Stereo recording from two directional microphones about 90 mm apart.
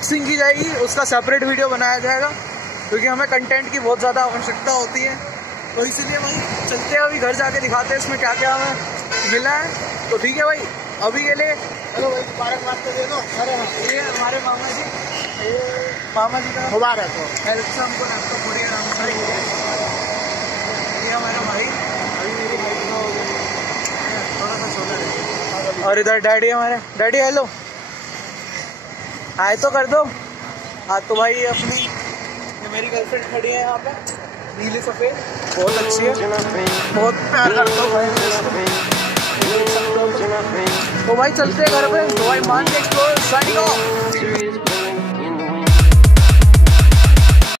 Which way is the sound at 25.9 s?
40° left (ahead or behind).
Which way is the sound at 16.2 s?
25° left (ahead or behind).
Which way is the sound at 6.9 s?
30° left (ahead or behind).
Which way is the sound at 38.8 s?
Centre (ahead or behind).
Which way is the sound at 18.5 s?
30° left (ahead or behind).